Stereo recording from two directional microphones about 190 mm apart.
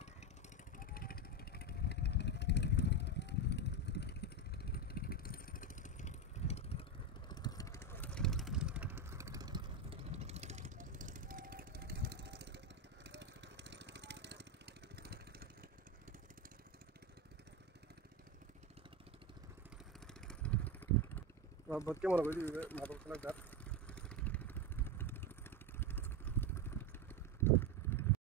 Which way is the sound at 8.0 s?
5° left (ahead or behind).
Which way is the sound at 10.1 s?
35° right (ahead or behind).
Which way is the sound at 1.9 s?
65° left (ahead or behind).